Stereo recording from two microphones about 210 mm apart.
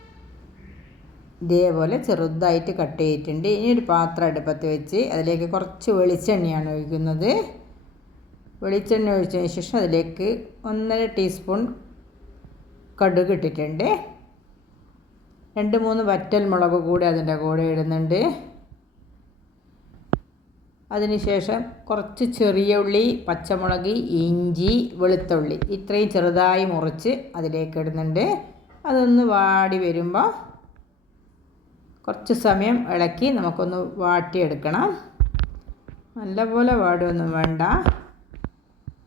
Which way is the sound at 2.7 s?
55° left (ahead or behind).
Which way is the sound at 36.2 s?
60° left (ahead or behind).